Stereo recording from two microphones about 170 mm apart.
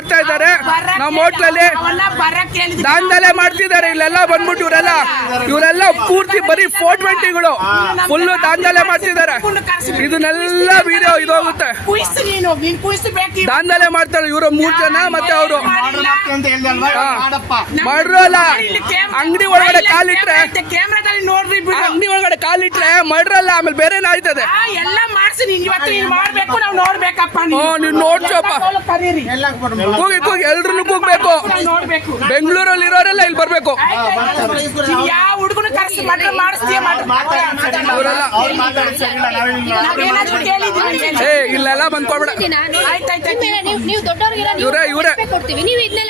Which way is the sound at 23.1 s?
25° left (ahead or behind).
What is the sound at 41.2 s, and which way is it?
Speech, 5° left (ahead or behind).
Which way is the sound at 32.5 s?
30° left (ahead or behind).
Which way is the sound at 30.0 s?
15° left (ahead or behind).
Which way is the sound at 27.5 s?
10° left (ahead or behind).